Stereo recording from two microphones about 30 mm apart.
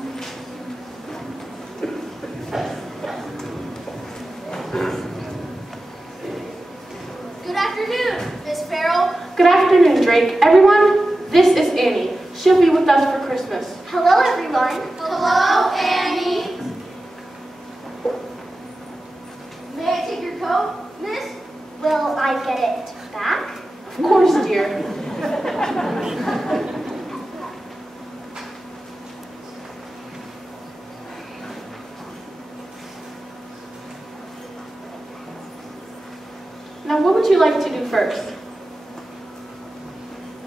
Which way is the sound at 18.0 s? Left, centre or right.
Centre.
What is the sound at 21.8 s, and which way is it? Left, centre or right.
A woman's voice, centre.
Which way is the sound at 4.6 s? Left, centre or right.
Centre.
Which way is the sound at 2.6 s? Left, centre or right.
Centre.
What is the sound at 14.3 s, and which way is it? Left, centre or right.
Child singing, centre.